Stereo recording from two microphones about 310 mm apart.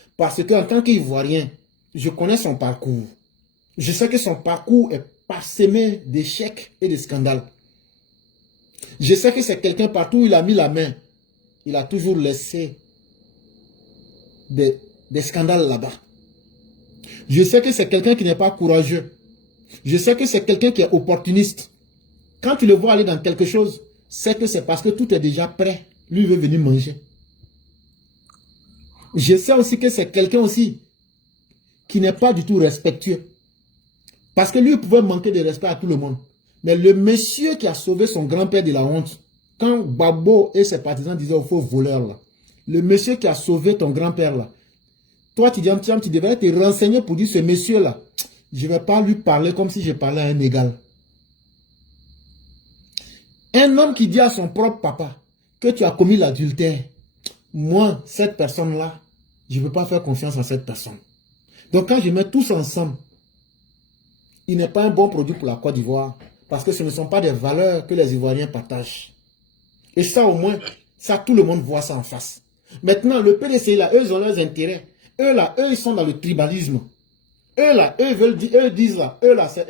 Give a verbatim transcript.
Parce qu'en tant qu'Ivoirien, je connais son parcours. Je sais que son parcours est parsemé d'échecs et de scandales. Je sais que c'est quelqu'un partout où il a mis la main. Il a toujours laissé des, des scandales là-bas. Je sais que c'est quelqu'un qui n'est pas courageux. Je sais que c'est quelqu'un qui est opportuniste. Quand tu le vois aller dans quelque chose, c'est que c'est parce que tout est déjà prêt. Lui veut venir manger. Je sais aussi que c'est quelqu'un aussi qui n'est pas du tout respectueux. Parce que lui pouvait manquer de respect à tout le monde. Mais le monsieur qui a sauvé son grand-père de la honte, quand Gbagbo et ses partisans disaient au faux voleur là, le monsieur qui a sauvé ton grand-père là, toi tu, dis, tu devrais te renseigner pour dire ce monsieur là, je ne vais pas lui parler comme si je parlais à un égal. Un homme qui dit à son propre papa que tu as commis l'adultère, moi, cette personne-là, je ne peux pas faire confiance à cette personne. Donc quand je mets tous ensemble, il n'est pas un bon produit pour la Côte d'Ivoire. Parce que ce ne sont pas des valeurs que les Ivoiriens partagent. Et ça au moins, ça tout le monde voit ça en face. Maintenant, le P D C là, eux ils ont leurs intérêts. Eux là, eux ils sont dans le tribalisme. Eux là, eux veulent dire, eux disent là, eux là, c'est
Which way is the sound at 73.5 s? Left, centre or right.
Right.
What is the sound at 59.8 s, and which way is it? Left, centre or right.
Speech, right.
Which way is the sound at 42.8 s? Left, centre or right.
Right.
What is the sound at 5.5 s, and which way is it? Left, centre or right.
Speech, right.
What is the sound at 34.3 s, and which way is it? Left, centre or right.
Speech, right.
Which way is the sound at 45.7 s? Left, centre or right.
Centre.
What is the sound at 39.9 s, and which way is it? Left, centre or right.
Speech, right.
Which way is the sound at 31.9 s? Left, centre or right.
Right.